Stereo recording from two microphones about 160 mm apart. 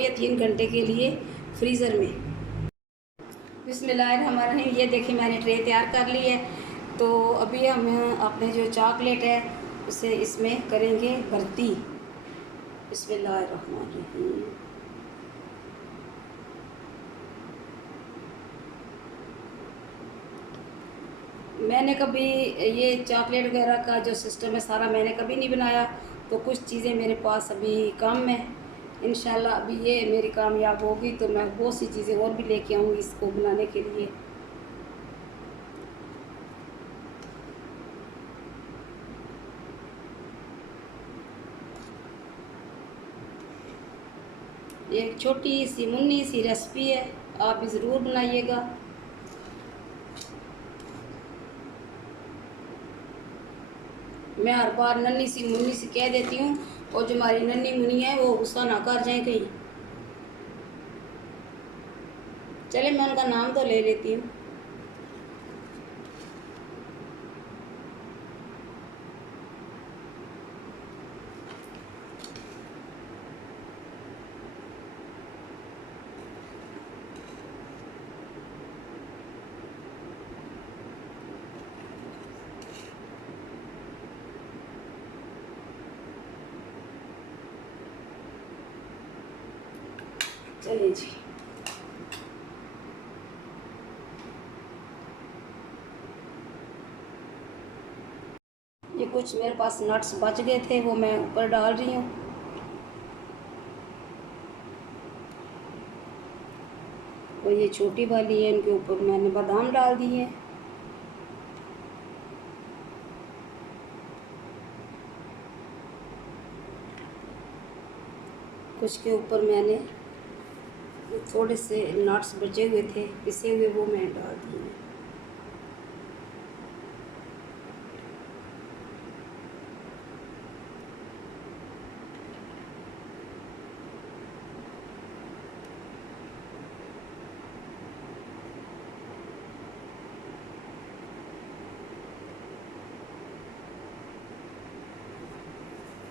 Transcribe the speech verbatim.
ये तीन घंटे के लिए फ्रीज़र में। बिस्मिल्लाहिर्रहमानिर्रहीम। ये देखिए मैंने ट्रे तैयार कर ली है। तो अभी हम अपने जो चॉकलेट है उसे इसमें करेंगे भर्ती। बिस्मिल्लाहिर्रहमानिर्रहीम। मैंने कभी ये चॉकलेट वगैरह का जो सिस्टम है सारा मैंने कभी नहीं बनाया, तो कुछ चीज़ें मेरे पास अभी कम है। इंशाल्लाह अभी ये मेरी कामयाब होगी तो मैं बहुत सी चीज़ें और भी लेके आऊँगी इसको बनाने के लिए। ये एक छोटी सी मुन्नी सी रेसिपी है, आप भी ज़रूर बनाइएगा। मैं हर बार नन्ही सी मुन्नी सी कह देती हूँ और जो हमारी नन्ही मुन्नी है वो गुस्सा ना कर जाए कहीं। चले मैं उनका नाम तो ले लेती हूँ। चलिए जी, ये कुछ मेरे पास नट्स बच गए थे वो मैं ऊपर डाल रही हूँ। और ये छोटी वाली है, इनके ऊपर मैंने बादाम डाल दी है। कुछ के ऊपर मैंने थोड़े से नट्स बचे हुए थे पिसे हुए वो मैं डाल दिए।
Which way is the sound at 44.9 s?
60° right (ahead or behind).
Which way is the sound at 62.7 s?
55° right (ahead or behind).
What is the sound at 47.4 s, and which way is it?
A woman's voice, 60° right (ahead or behind).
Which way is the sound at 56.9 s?
65° right (ahead or behind).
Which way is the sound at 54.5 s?
60° right (ahead or behind).